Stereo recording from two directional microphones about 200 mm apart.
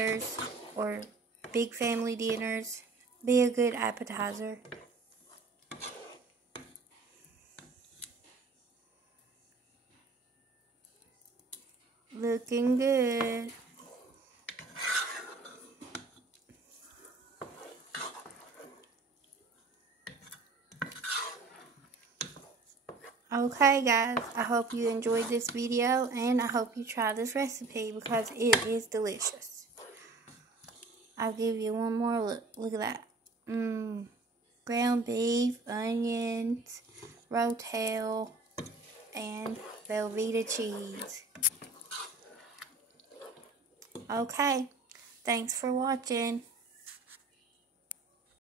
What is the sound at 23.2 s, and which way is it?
Speech, 15° right (ahead or behind).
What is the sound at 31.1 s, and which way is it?
Speech, 15° right (ahead or behind).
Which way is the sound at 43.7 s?
15° right (ahead or behind).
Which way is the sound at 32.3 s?
20° right (ahead or behind).